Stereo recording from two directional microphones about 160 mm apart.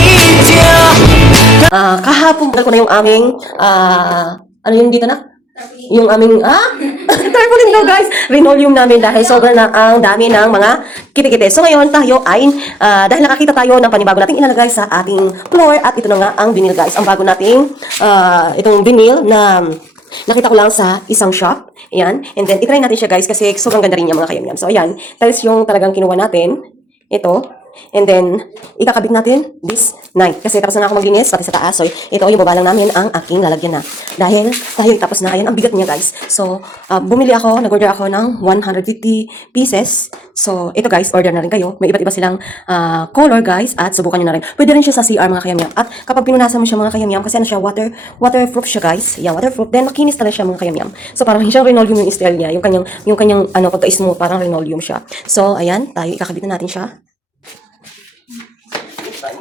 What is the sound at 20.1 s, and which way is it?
A woman's voice, 25° left (ahead or behind).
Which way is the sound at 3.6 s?
30° left (ahead or behind).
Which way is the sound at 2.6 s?
20° left (ahead or behind).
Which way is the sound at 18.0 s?
25° left (ahead or behind).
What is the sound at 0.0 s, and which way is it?
Music, centre (ahead or behind).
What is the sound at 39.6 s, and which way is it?
Speech, 10° left (ahead or behind).